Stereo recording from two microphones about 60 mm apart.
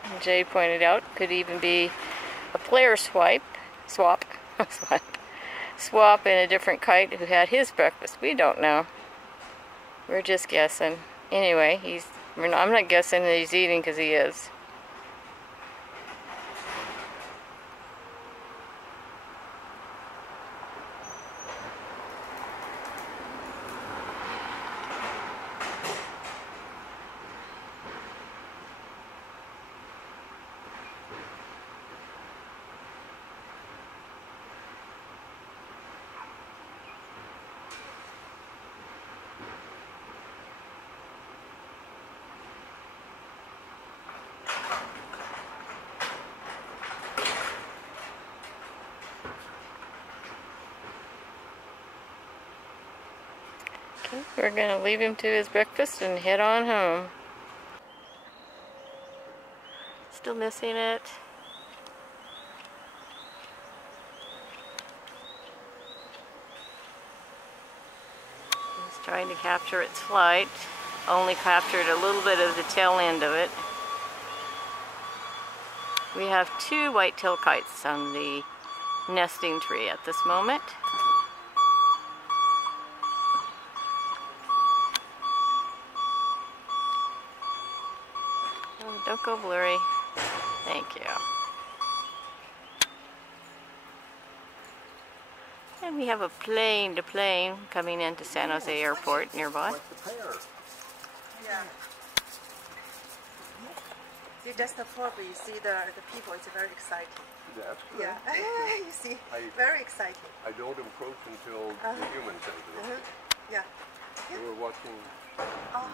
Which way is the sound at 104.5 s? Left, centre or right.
Right.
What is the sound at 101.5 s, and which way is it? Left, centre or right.
Speech, right.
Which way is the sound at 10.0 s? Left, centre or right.
Centre.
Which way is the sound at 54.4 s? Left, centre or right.
Centre.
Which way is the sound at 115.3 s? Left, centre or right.
Left.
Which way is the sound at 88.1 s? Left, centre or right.
Left.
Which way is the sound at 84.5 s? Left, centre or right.
Left.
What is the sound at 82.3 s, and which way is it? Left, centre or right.
Alarm, left.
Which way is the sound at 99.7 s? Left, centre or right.
Right.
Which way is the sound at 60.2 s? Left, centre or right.
Centre.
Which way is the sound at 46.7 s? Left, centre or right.
Left.